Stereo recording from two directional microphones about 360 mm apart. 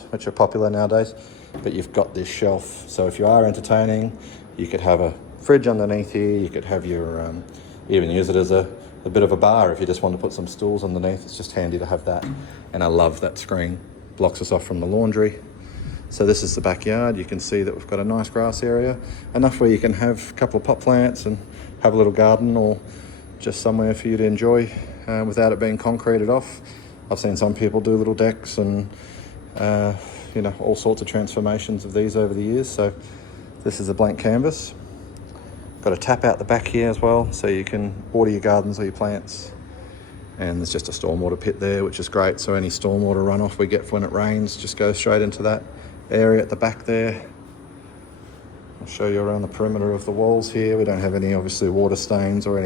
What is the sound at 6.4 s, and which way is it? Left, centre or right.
Speech, centre.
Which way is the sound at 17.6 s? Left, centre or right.
Centre.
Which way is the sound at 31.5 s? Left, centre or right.
Centre.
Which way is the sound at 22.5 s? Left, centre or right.
Left.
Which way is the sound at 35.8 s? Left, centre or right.
Centre.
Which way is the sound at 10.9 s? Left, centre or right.
Centre.